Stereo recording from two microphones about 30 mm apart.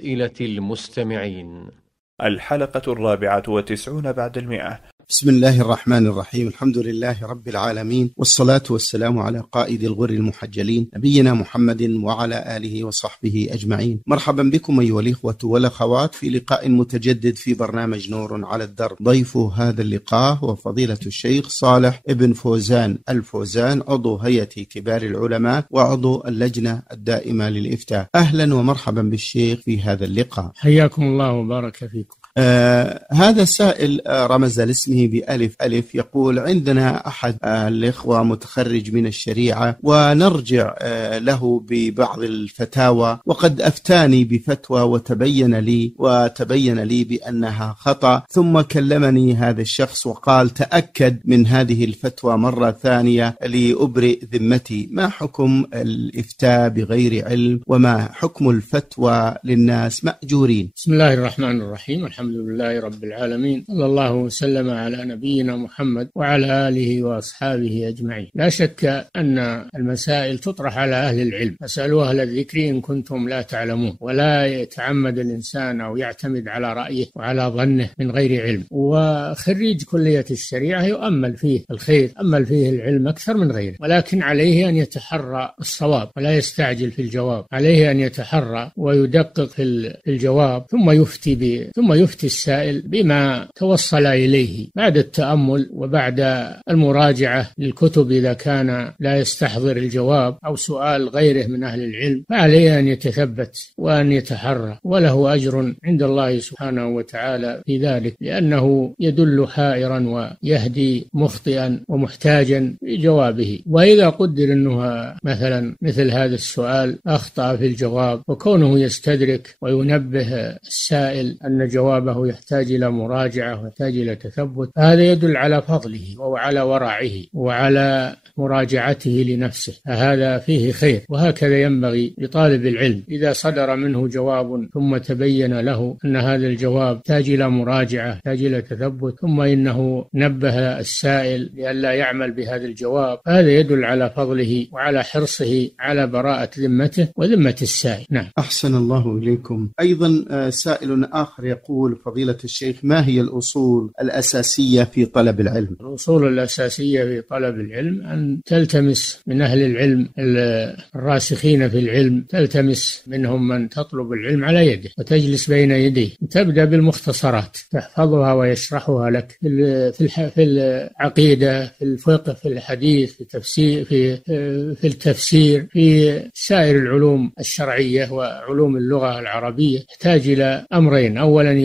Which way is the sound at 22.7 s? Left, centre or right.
Centre.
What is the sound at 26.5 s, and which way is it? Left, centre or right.
Speech, left.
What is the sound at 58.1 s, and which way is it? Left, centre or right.
Speech, left.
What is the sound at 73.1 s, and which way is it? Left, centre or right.
Speech, centre.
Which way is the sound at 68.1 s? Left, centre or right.
Centre.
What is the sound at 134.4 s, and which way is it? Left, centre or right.
A man's voice, centre.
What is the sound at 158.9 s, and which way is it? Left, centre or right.
Speech, centre.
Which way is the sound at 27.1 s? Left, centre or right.
Centre.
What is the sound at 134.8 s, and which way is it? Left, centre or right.
Speech, centre.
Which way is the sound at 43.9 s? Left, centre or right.
Centre.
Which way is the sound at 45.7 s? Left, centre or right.
Centre.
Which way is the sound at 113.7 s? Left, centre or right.
Centre.